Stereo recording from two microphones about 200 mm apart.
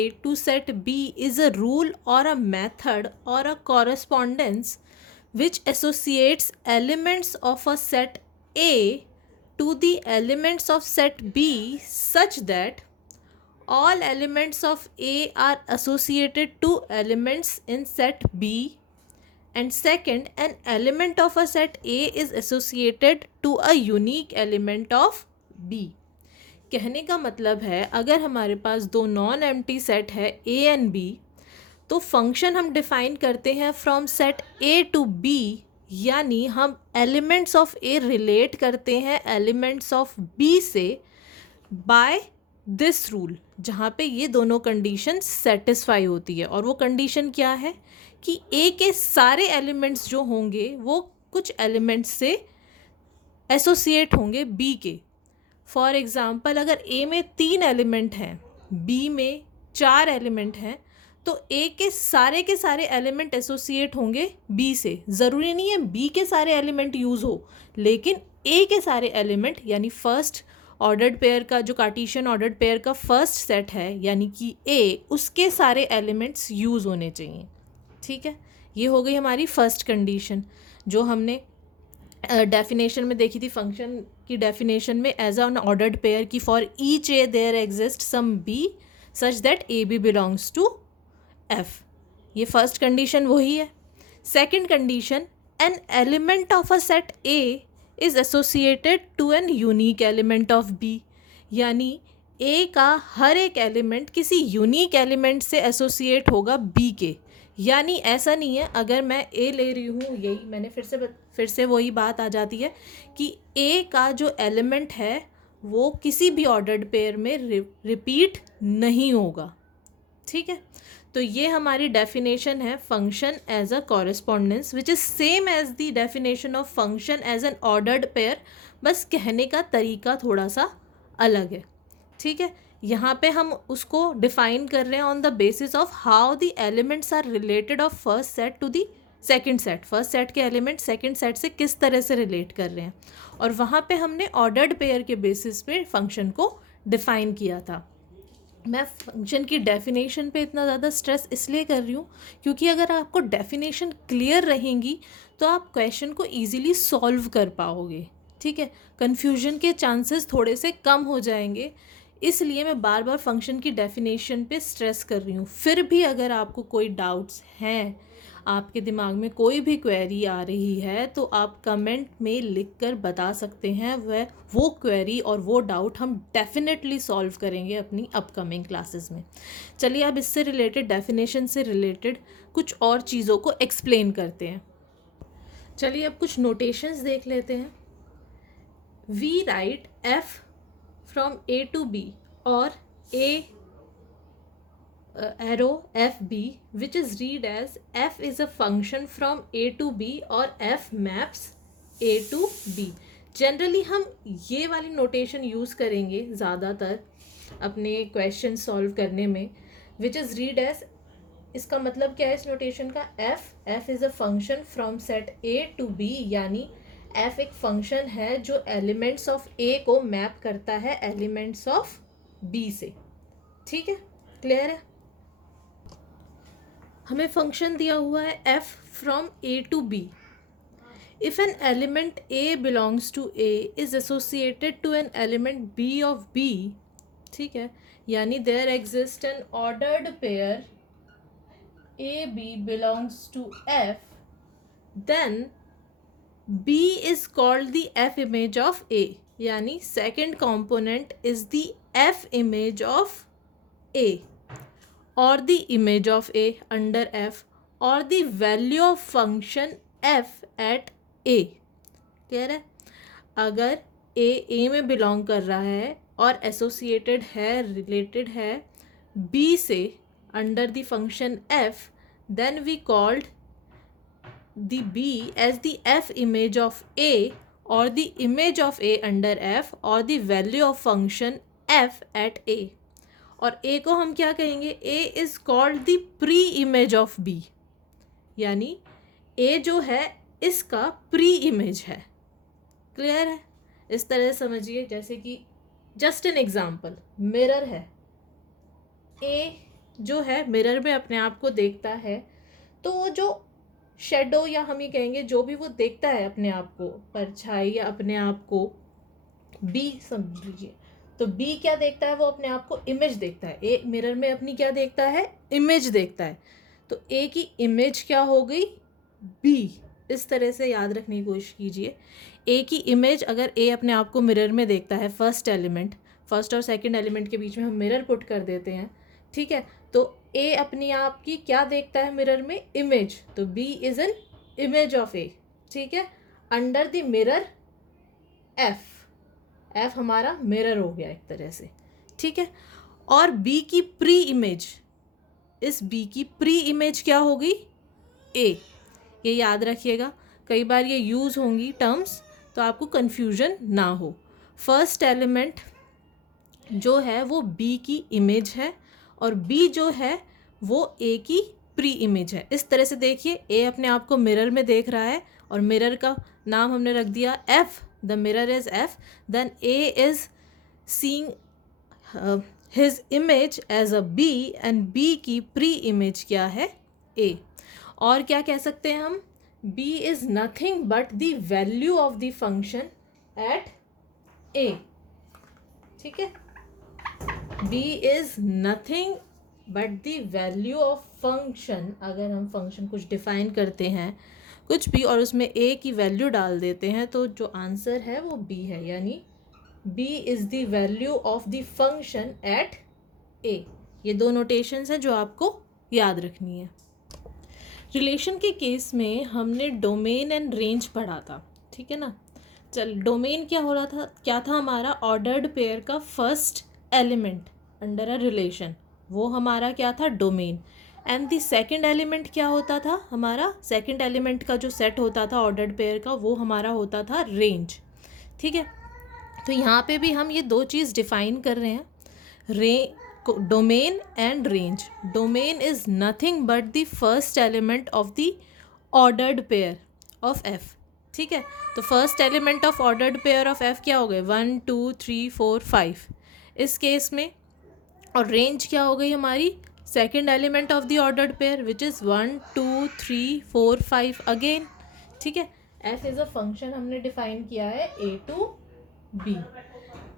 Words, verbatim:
to set B is a rule or a method or a correspondence which associates elements of a set A to the elements of set B such that all elements of A are associated to elements in set B. And second, an element of a set A is associated to a unique element of B. कहने का मतलब है अगर हमारे पास दो non empty set है A and B, तो function हम डिफाइन करते हैं from set A to B, यानी हम एलिमेंट्स ऑफ A रिलेट करते हैं एलिमेंट्स ऑफ B से बाय दिस रूल, जहाँ पे ये दोनों कंडीशन सेटिस्फाई होती है. और वो कंडीशन क्या है कि A के सारे एलिमेंट्स जो होंगे वो कुछ एलिमेंट्स से एसोसिएट होंगे B के. फॉर एग्ज़ाम्पल, अगर A में तीन एलिमेंट हैं, B में चार एलिमेंट हैं, तो A के सारे के सारे एलिमेंट एसोसिएट होंगे B से. ज़रूरी नहीं है B के सारे एलिमेंट यूज़ हो, लेकिन A के सारे एलिमेंट, यानी फर्स्ट ऑर्डर्ड पेयर का जो कार्टेशियन ऑर्डर्ड पेयर का फर्स्ट सेट है यानी कि A, उसके सारे एलिमेंट्स यूज़ होने चाहिए. ठीक है, ये हो गई हमारी फर्स्ट कंडीशन जो हमने डेफिनेशन uh, में देखी थी. फंक्शन की डेफिनेशन में एज एन ऑर्डर्ड पेयर की for each A there exist some B such that A B belongs to F. ये फर्स्ट कंडीशन वही है. Second condition, an element of a set A is associated to N unique element of B, यानी ए का हर एक element किसी unique element से associate होगा B के. यानी ऐसा नहीं है अगर मैं ए ले रही हूँ, यही मैंने फिर से फिर से वही बात आ जाती है कि ए का जो एलिमेंट है वो किसी भी ऑर्डर्ड पेयर में रिपीट नहीं होगा. ठीक है, तो ये हमारी डेफिनेशन है function as a correspondence which is same as the definition of function as an ordered pair, बस कहने का तरीका थोड़ा सा अलग है. ठीक है, यहाँ पे हम उसको डिफाइन कर रहे हैं on the basis of how the elements are related of first set to the second set. First set के एलिमेंट सेकंड सेट से किस तरह से रिलेट कर रहे हैं, और वहाँ पे हमने ऑर्डर्ड पेयर के बेसिस पे फंक्शन को डिफाइन किया था. मैं फंक्शन की डेफिनेशन पे इतना ज़्यादा स्ट्रेस इसलिए कर रही हूँ क्योंकि अगर आपको डेफिनेशन क्लियर रहेंगी तो आप क्वेश्चन को ईजिली सॉल्व कर पाओगे. ठीक है, कन्फ्यूजन के चांसेस थोड़े से कम हो जाएंगे, इसलिए मैं बार बार फंक्शन की डेफिनेशन पे स्ट्रेस कर रही हूँ. फिर भी अगर आपको कोई डाउट्स हैं, आपके दिमाग में कोई भी क्वेरी आ रही है, तो आप कमेंट में लिखकर बता सकते हैं. वह वो क्वेरी और वो डाउट हम डेफिनेटली सॉल्व करेंगे अपनी अपकमिंग क्लासेस में. चलिए अब इससे रिलेटेड, डेफिनेशन से रिलेटेड कुछ और चीज़ों को एक्सप्लेन करते हैं. चलिए अब कुछ नोटेशंस देख लेते हैं. We write F from A to be और ए Uh, arrow F B which is read as F is a function from A to B और F maps A to B. Generally हम ये वाली नोटेशन यूज़ करेंगे ज़्यादातर अपने question solve करने में, which is read as, इसका मतलब क्या है इस नोटेशन का, F F is a function from set A to B, यानी F एक फंक्शन है जो एलिमेंट्स ऑफ A को मैप करता है एलिमेंट्स ऑफ B से. ठीक है, क्लियर है. हमें फंक्शन दिया हुआ है f from a to b. If an element a belongs to a is associated to an element b of b, ठीक है, यानी there exist N ordered pair a b belongs to f, then B is called the F image of A. यानी second component is the F image of A or the image of A under F or the value of function F at A. Clear है? अगर A A में belong कर रहा है और associated है, related है B से under the function F, then we called the B as the F image of A or the image of A under F or the value of function F at A. और A को हम क्या कहेंगे? A is called the pre image of B. यानी A जो है इसका pre image है. क्लियर है? इस तरह समझिए, जैसे कि जस्ट एन एग्जाम्पल, मिरर है. A जो है मिरर में अपने आप को देखता है, तो जो शेडो या हम ये कहेंगे जो भी वो देखता है अपने आप को, परछाई या अपने आप को, B समझ लीजिए, तो B क्या देखता है? वो अपने आप को इमेज देखता है. A मिरर में अपनी क्या देखता है? इमेज देखता है. तो A की इमेज क्या हो गई? B. इस तरह से याद रखने की कोशिश कीजिए. A की इमेज, अगर A अपने आप को मिरर में देखता है, फर्स्ट एलिमेंट, फर्स्ट और सेकंड एलिमेंट के बीच में हम मिरर पुट कर देते हैं, ठीक है, तो A अपनी आप की क्या देखता है मिरर में? इमेज. तो B is an image of A. ठीक है, under the mirror F. F हमारा मिरर हो गया एक तरह से. ठीक है, और B की प्री इमेज, इस B की प्री इमेज क्या हो गई? A. ये याद रखिएगा, कई बार ये यूज़ होंगी टर्म्स, तो आपको कन्फ्यूजन ना हो. फर्स्ट एलिमेंट जो है वो B की इमेज है और B जो है वो A की प्री इमेज है. इस तरह से देखिए, A अपने आप को मिरर में देख रहा है और मिरर का नाम हमने रख दिया F. The mirror is F. Then A is seeing his image as a B and B की प्री इमेज क्या है? A. और क्या कह सकते हैं हम? B is nothing but the value of the function at A. ठीक है, B is nothing but the value of function. अगर हम फंक्शन कुछ डिफाइन करते हैं कुछ भी और उसमें A की वैल्यू डाल देते हैं, तो जो आंसर है वो B है. यानी B is the value of the function at A. ये दो नोटेशंस हैं जो आपको याद रखनी है. रिलेशन के केस में हमने डोमेन एंड रेंज पढ़ा था, ठीक है ना. चल, डोमेन क्या हो रहा था? क्या था हमारा? ऑर्डर्ड पेयर का first element under a relation, वो हमारा क्या था? Domain. And the second element क्या होता था हमारा? सेकंड एलिमेंट का जो सेट होता था ऑर्डर्ड पेयर का, वो हमारा होता था रेंज. ठीक है, तो यहाँ पे भी हम ये दो चीज़ डिफाइन कर रहे हैं, रे domain and range. Domain is nothing but the first element of the ordered pair of F. ठीक है, तो first element of ordered pair of F क्या हो गए? One two three four five इस केस में. और रेंज क्या हो गई हमारी? Second element of the ordered pair which is one two three four five again. ठीक है, F इज़ अ फंक्शन हमने डिफाइन किया है A टू B.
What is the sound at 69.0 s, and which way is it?
A woman's voice, 35° left (ahead or behind).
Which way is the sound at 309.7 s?
50° left (ahead or behind).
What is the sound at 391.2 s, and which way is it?
A woman's voice, 45° left (ahead or behind).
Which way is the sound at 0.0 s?
50° left (ahead or behind).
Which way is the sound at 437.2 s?
50° left (ahead or behind).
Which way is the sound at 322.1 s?
55° left (ahead or behind).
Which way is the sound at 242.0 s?
45° left (ahead or behind).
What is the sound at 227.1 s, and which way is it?
Speech, 55° left (ahead or behind).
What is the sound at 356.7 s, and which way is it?
Speech, 55° left (ahead or behind).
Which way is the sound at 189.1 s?
55° left (ahead or behind).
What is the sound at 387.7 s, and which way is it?
A woman's voice, 50° left (ahead or behind).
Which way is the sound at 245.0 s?
55° left (ahead or behind).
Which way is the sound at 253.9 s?
50° left (ahead or behind).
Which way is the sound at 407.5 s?
30° left (ahead or behind).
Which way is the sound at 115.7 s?
45° left (ahead or behind).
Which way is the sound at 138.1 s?
50° left (ahead or behind).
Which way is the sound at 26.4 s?
40° left (ahead or behind).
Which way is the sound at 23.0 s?
50° left (ahead or behind).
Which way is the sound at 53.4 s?
45° left (ahead or behind).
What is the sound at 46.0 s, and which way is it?
Speech, 50° left (ahead or behind).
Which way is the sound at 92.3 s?
45° left (ahead or behind).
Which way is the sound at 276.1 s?
55° left (ahead or behind).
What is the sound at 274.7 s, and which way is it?
Speech, 55° left (ahead or behind).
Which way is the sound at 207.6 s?
55° left (ahead or behind).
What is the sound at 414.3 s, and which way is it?
A woman's voice, 30° left (ahead or behind).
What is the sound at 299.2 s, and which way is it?
A woman's voice, 45° left (ahead or behind).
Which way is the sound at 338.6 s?
50° left (ahead or behind).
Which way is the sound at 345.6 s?
50° left (ahead or behind).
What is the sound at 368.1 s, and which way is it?
A woman's voice, 50° left (ahead or behind).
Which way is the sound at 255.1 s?
55° left (ahead or behind).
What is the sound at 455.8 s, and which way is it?
A woman's voice, 50° left (ahead or behind).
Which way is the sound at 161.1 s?
50° left (ahead or behind).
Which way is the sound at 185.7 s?
55° left (ahead or behind).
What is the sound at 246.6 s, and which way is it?
Speech, 55° left (ahead or behind).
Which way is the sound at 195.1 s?
50° left (ahead or behind).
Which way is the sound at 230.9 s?
55° left (ahead or behind).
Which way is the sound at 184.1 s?
40° left (ahead or behind).